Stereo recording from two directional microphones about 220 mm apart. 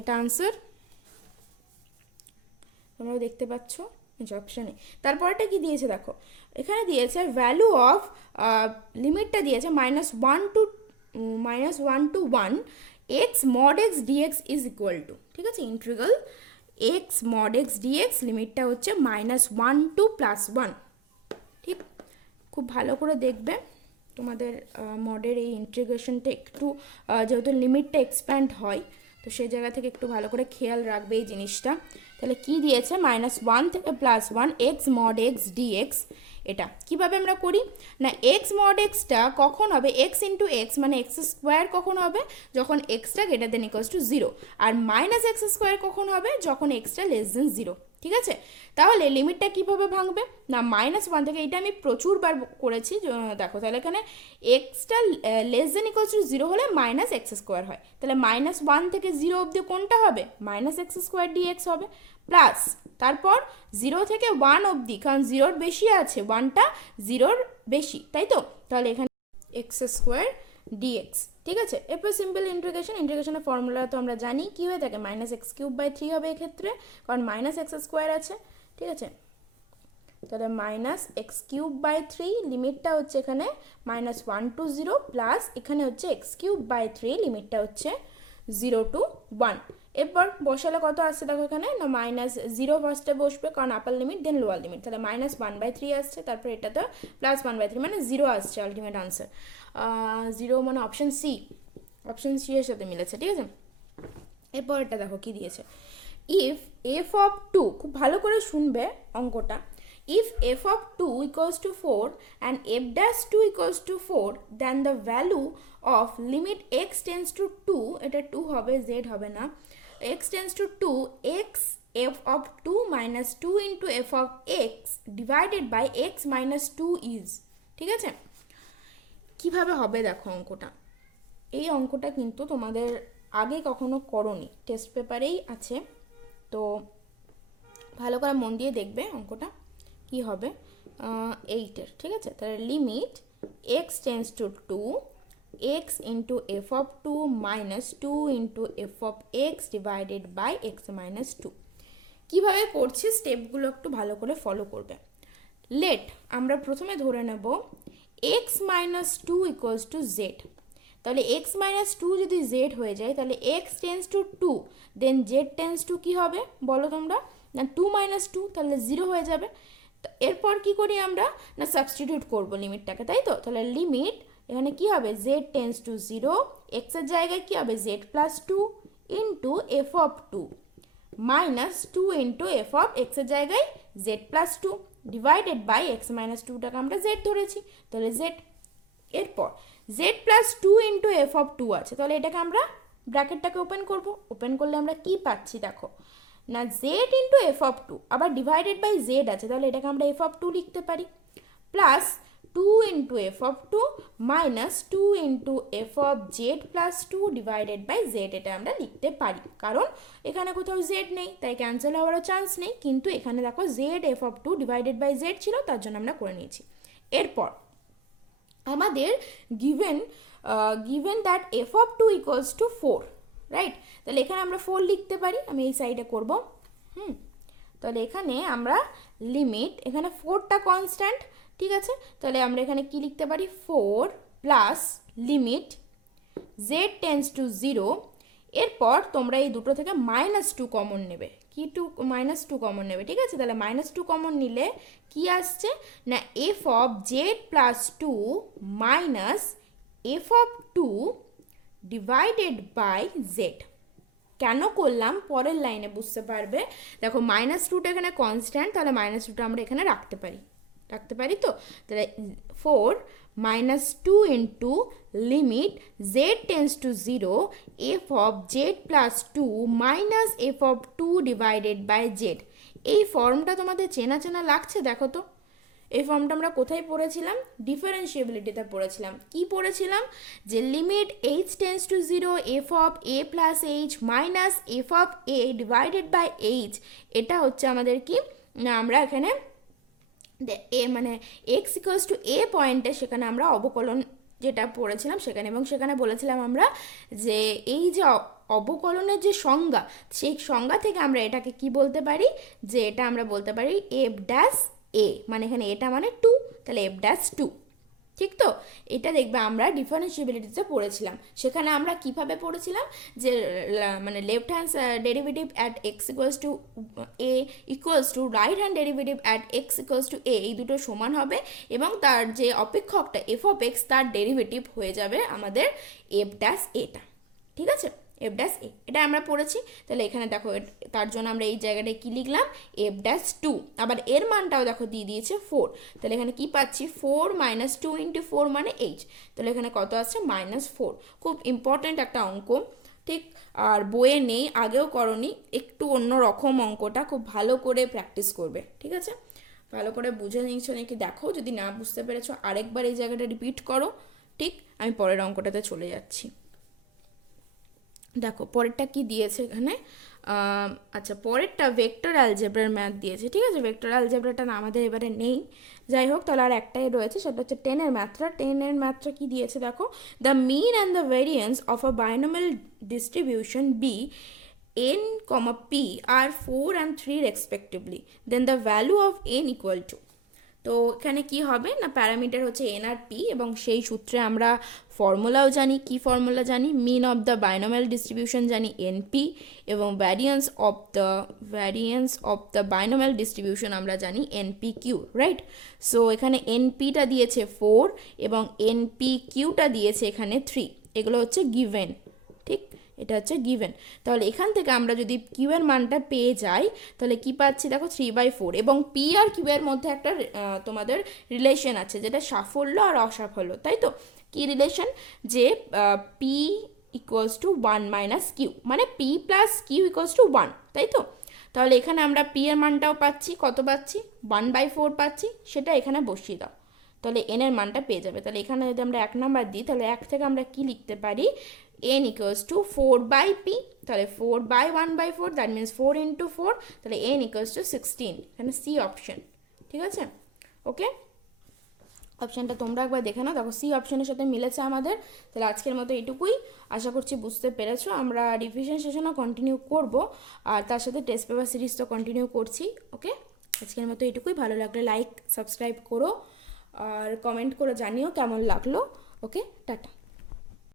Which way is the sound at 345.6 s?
35° right (ahead or behind).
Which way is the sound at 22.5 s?
35° right (ahead or behind).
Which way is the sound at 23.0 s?
40° right (ahead or behind).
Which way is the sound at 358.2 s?
40° right (ahead or behind).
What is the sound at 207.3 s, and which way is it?
A woman's voice, 20° right (ahead or behind).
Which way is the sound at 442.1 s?
20° right (ahead or behind).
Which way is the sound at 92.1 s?
20° right (ahead or behind).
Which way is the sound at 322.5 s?
35° right (ahead or behind).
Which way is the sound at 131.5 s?
30° right (ahead or behind).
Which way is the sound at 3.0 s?
25° right (ahead or behind).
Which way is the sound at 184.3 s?
20° right (ahead or behind).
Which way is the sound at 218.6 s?
25° right (ahead or behind).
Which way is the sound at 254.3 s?
25° right (ahead or behind).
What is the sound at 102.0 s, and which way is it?
A woman's voice, 25° right (ahead or behind).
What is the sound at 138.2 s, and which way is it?
A woman's voice, 20° right (ahead or behind).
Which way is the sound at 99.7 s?
55° right (ahead or behind).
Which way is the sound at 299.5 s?
30° right (ahead or behind).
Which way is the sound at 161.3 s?
20° right (ahead or behind).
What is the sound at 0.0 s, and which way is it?
Speech, 30° right (ahead or behind).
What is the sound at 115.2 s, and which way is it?
A woman's voice, 30° right (ahead or behind).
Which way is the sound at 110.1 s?
30° right (ahead or behind).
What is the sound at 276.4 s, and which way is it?
A woman's voice, 25° right (ahead or behind).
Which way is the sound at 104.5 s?
25° right (ahead or behind).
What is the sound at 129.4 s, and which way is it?
A woman's voice, 55° right (ahead or behind).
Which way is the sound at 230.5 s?
20° right (ahead or behind).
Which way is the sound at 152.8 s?
40° right (ahead or behind).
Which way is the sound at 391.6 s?
25° right (ahead or behind).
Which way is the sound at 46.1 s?
30° right (ahead or behind).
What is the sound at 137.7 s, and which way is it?
Music, 15° right (ahead or behind).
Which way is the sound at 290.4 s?
30° right (ahead or behind).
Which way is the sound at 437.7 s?
30° right (ahead or behind).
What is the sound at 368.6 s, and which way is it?
A woman's voice, 15° right (ahead or behind).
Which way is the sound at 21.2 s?
35° right (ahead or behind).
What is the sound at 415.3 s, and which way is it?
A woman's voice, 25° right (ahead or behind).